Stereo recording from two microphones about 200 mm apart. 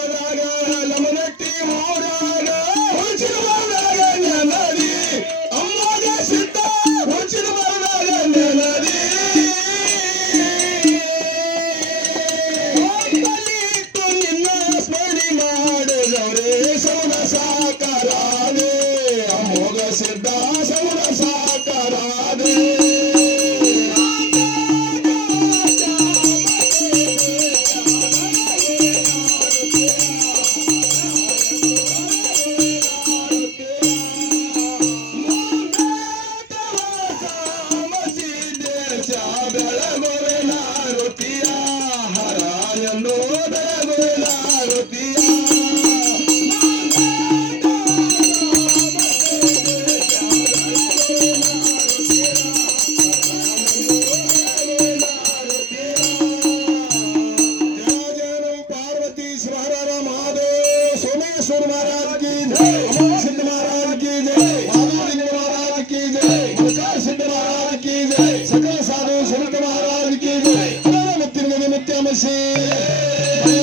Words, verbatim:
सकल साधु संत महाराज की जय।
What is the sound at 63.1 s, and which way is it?
Music, 55° right (ahead or behind).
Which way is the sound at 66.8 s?
50° right (ahead or behind).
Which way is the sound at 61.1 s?
50° right (ahead or behind).